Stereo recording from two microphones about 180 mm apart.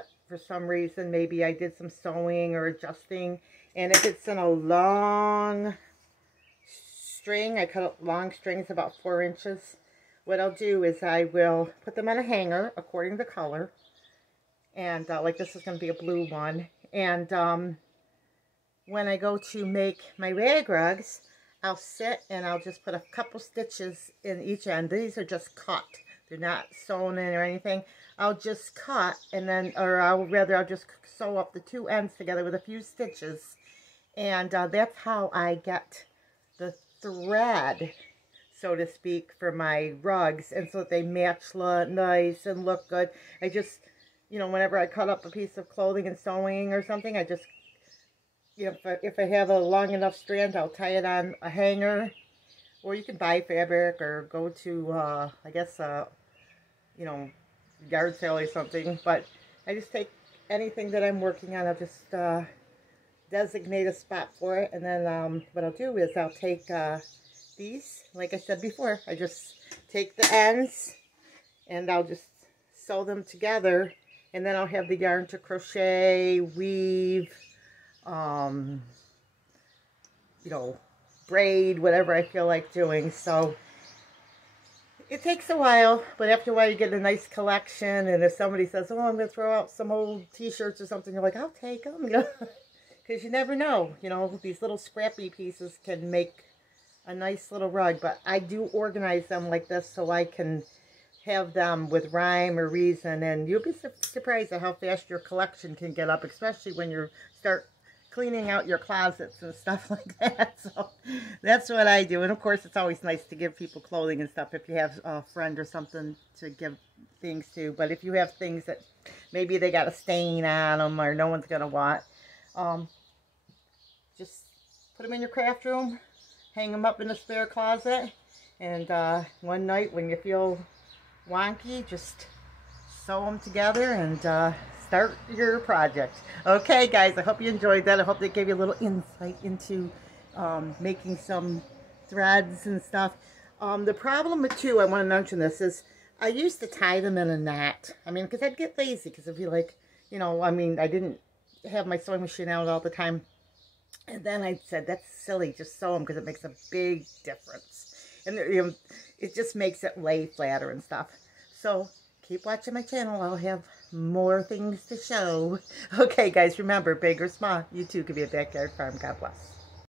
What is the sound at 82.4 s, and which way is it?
Speech, 15° right (ahead or behind).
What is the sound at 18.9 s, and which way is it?
Speech, 15° right (ahead or behind).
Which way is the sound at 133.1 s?
15° right (ahead or behind).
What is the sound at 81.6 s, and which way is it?
Speech, 10° right (ahead or behind).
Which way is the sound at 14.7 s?
Centre (ahead or behind).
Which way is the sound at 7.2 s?
10° right (ahead or behind).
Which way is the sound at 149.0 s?
5° right (ahead or behind).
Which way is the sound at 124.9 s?
15° left (ahead or behind).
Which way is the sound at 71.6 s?
5° right (ahead or behind).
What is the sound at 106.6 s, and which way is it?
Speech, 10° right (ahead or behind).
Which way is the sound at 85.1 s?
10° right (ahead or behind).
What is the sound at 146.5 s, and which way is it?
A woman's voice, centre (ahead or behind).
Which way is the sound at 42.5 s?
5° right (ahead or behind).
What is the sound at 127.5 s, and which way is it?
Speech, 10° left (ahead or behind).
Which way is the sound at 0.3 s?
5° right (ahead or behind).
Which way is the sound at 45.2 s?
Centre (ahead or behind).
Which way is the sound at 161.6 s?
15° right (ahead or behind).